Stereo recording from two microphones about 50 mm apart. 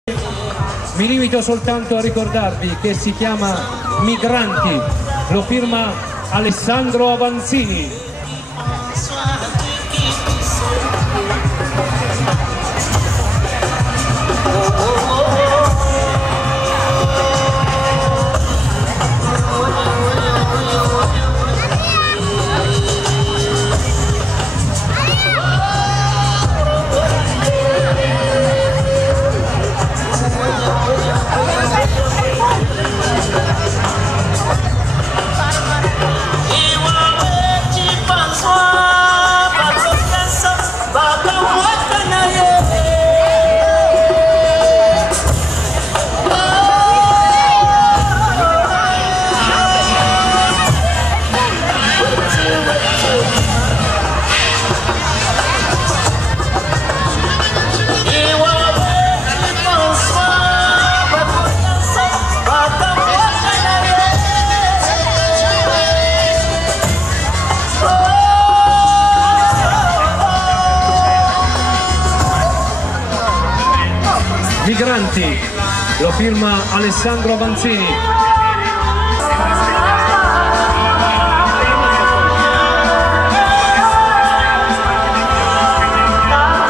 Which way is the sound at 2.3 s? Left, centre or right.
Left.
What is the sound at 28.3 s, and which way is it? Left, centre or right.
Music, centre.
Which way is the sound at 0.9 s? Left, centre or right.
Left.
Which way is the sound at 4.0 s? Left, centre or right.
Left.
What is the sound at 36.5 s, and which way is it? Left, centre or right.
Music, centre.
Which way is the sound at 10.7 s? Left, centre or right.
Centre.